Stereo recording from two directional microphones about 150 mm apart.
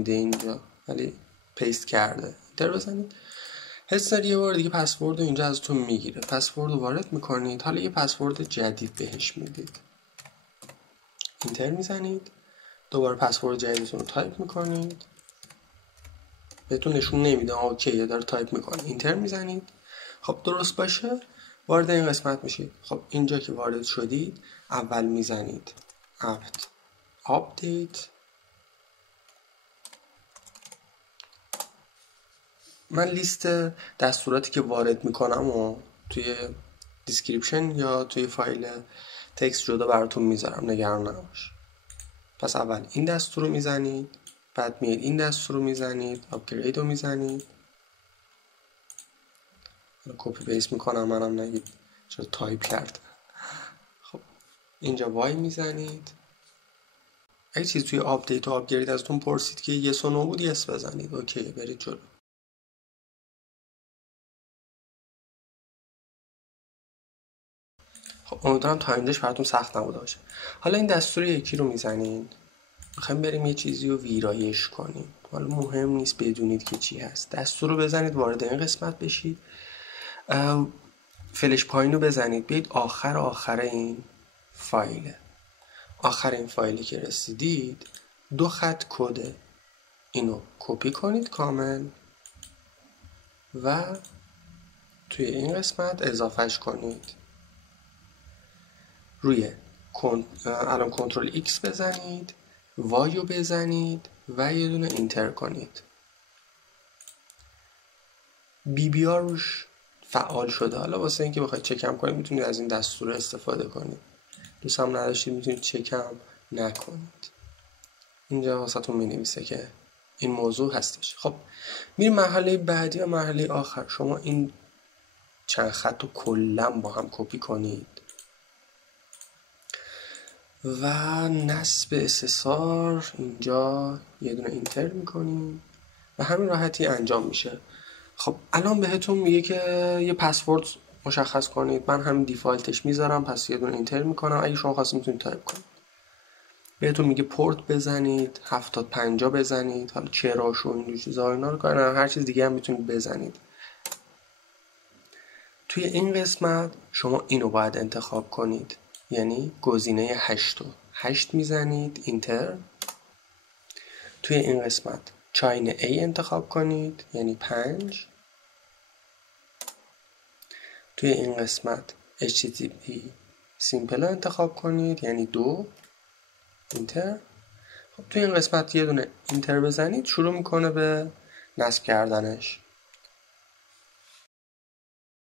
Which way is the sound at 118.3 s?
25° right (ahead or behind).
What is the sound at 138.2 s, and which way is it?
Speech, 20° right (ahead or behind).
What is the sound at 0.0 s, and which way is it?
Speech, 20° right (ahead or behind).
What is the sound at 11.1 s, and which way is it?
Speech, 30° right (ahead or behind).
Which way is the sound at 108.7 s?
20° right (ahead or behind).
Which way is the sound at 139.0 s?
20° right (ahead or behind).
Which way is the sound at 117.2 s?
20° right (ahead or behind).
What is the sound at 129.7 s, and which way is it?
Clicking, 25° right (ahead or behind).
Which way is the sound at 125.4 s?
25° right (ahead or behind).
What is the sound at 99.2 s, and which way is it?
Speech, 20° right (ahead or behind).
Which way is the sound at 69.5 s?
15° right (ahead or behind).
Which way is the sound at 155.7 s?
15° right (ahead or behind).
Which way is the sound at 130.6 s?
30° right (ahead or behind).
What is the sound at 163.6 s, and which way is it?
Speech, 20° right (ahead or behind).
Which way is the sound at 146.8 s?
15° right (ahead or behind).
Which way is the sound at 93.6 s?
30° right (ahead or behind).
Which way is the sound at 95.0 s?
25° right (ahead or behind).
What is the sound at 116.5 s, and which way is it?
Speech, 25° right (ahead or behind).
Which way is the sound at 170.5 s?
20° right (ahead or behind).